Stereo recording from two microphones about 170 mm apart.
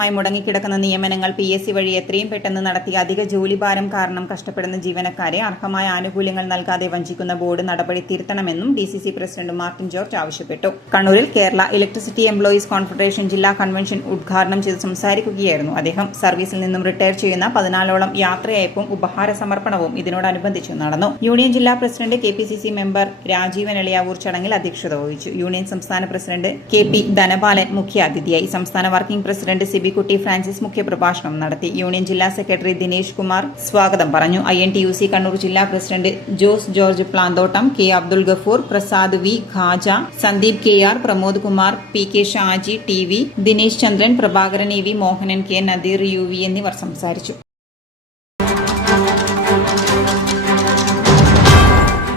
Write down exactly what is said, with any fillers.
മുടങ്ങിക്കിടക്കുന്ന നിയമനങ്ങൾ P S C വഴി എത്രയും പെട്ടെന്ന് നടത്തി അധിക ജോലിഭാരം കാരണം കഷ്ടപ്പെടുന്ന ജീവനക്കാരെ അർഹമായ ആനുകൂല്യങ്ങൾ നൽകാതെ വഞ്ചിക്കുന്ന ബോർഡ് നടപടി തിരുത്തണമെന്നും D C C president Martin George ആവശ്യപ്പെട്ടു. കണ്ണൂരിൽ കേരള ഇലക്ട്രിസിറ്റി എംപ്ലോയീസ് കോൺഫെഡറേഷൻ ജില്ലാ കൺവെൻഷൻ ഉദ്ഘാടനം ചെയ്ത് സംസാരിക്കുകയായിരുന്നു അദ്ദേഹം. സർവീസിൽ നിന്നും റിട്ടയർ ചെയ്യുന്ന പതിനാലോളം യാത്രയയപ്പും ഉപഹാര സമർപ്പണവും ഇതിനോടനുബന്ധിച്ച് നടന്നു. യൂണിയൻ ജില്ലാ president K P C C member Rajeevan Eliyavoor ചടങ്ങിൽ അധ്യക്ഷത വഹിച്ചു. യൂണിയൻ സംസ്ഥാന പ്രസിഡന്റ് കെ പി ധനപാലൻ മുഖ്യാതിഥിയായി. സംസ്ഥാന വർക്കിംഗ് പ്രസിഡന്റ് സിബി കുട്ടി ഫ്രാൻസിസ് മുഖ്യപ്രഭാഷണം നടത്തി. യൂണിയൻ ജില്ലാ സെക്രട്ടറി ദിനേശ് കുമാർ സ്വാഗതം പറഞ്ഞു. I N T U C Kannur ജില്ലാ president Jose George Planthottam, K Abdul Gafoor, Prasad V Khawaja, Sandeep K R, Pramod Kumar, P K Shaji, T V Dinesh ചന്ദ്രൻ, Prabhakaran E V, Mohanan K, Nadir U V എന്നിവർ സംസാരിച്ചു.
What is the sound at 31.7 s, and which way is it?
A woman's voice, 20° left (ahead or behind).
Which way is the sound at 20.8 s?
20° left (ahead or behind).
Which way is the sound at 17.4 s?
15° left (ahead or behind).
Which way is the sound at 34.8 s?
30° left (ahead or behind).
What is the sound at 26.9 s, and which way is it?
A woman's voice, 20° left (ahead or behind).